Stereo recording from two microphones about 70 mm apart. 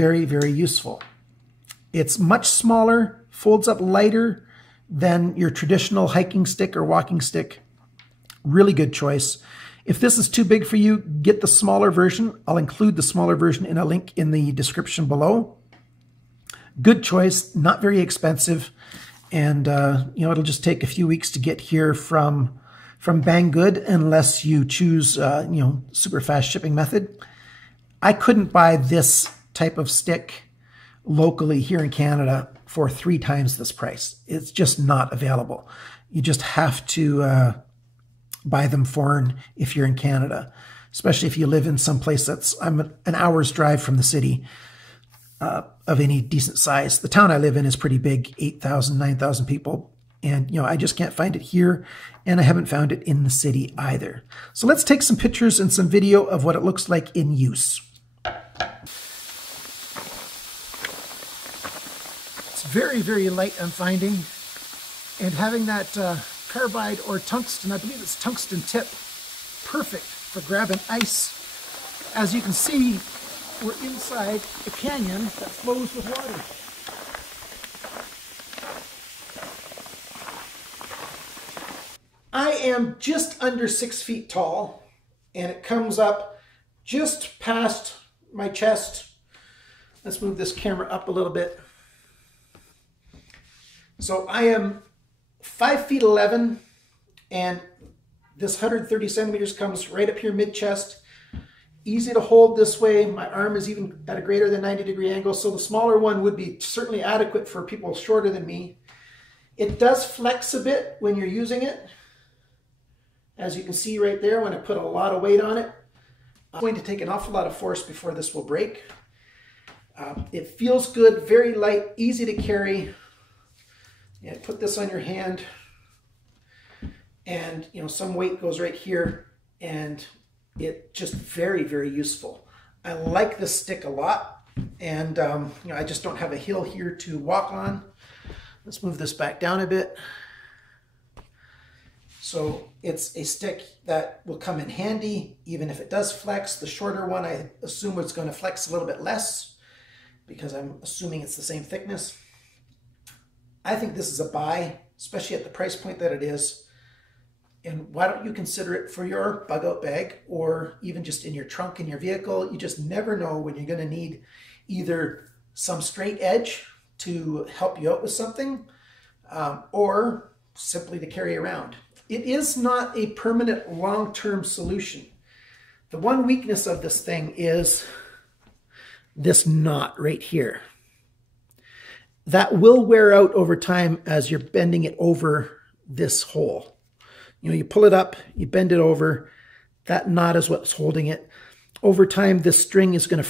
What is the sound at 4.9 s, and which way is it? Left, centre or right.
Speech, centre.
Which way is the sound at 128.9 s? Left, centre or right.
Centre.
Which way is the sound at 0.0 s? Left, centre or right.
Centre.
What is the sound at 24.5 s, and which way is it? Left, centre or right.
Speech, centre.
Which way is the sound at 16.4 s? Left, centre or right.
Centre.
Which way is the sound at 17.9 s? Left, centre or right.
Centre.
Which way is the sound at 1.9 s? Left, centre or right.
Centre.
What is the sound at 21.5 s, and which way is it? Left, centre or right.
Speech, centre.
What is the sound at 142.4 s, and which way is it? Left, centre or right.
Speech, centre.